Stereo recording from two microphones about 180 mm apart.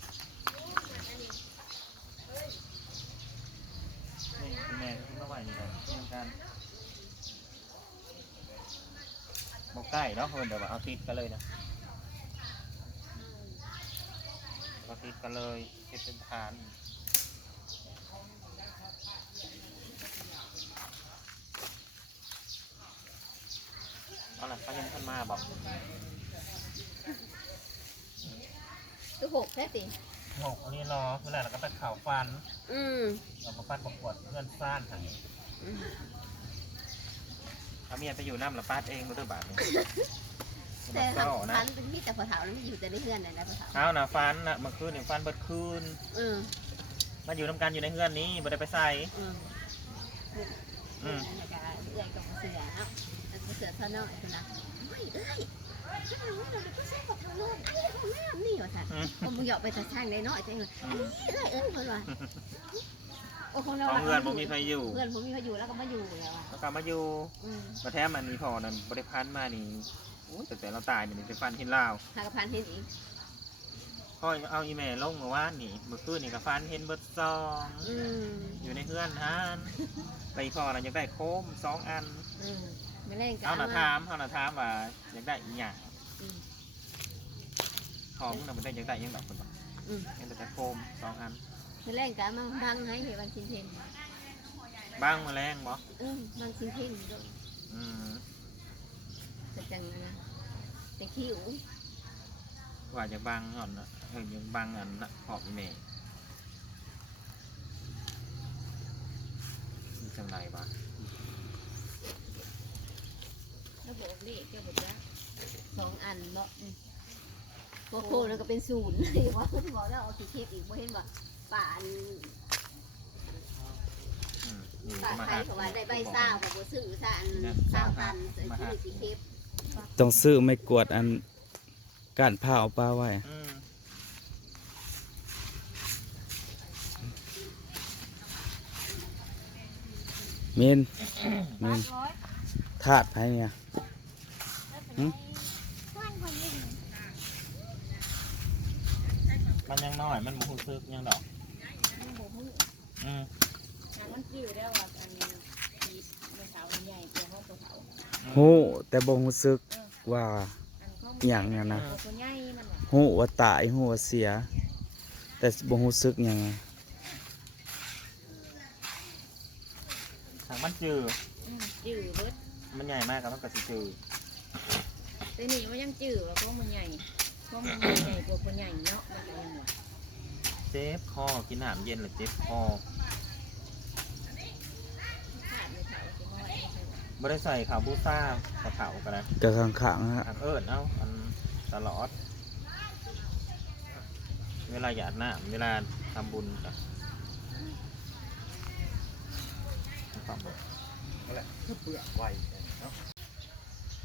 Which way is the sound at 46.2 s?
70° right (ahead or behind).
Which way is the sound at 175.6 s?
60° right (ahead or behind).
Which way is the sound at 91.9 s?
70° right (ahead or behind).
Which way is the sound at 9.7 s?
Centre (ahead or behind).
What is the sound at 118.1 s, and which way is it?
A child's voice, 70° right (ahead or behind).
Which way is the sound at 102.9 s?
5° right (ahead or behind).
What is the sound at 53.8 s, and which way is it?
Speech, 75° right (ahead or behind).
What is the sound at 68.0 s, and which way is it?
Speech, 10° left (ahead or behind).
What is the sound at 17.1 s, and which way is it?
Bird flight, 65° left (ahead or behind).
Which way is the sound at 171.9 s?
45° right (ahead or behind).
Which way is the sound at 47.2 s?
Centre (ahead or behind).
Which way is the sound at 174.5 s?
15° right (ahead or behind).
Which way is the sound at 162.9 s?
20° left (ahead or behind).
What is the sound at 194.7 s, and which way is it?
Speech, 5° right (ahead or behind).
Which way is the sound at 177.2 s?
Centre (ahead or behind).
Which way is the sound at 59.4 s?
75° right (ahead or behind).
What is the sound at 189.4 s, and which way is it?
Speech, 20° left (ahead or behind).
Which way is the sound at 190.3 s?
15° right (ahead or behind).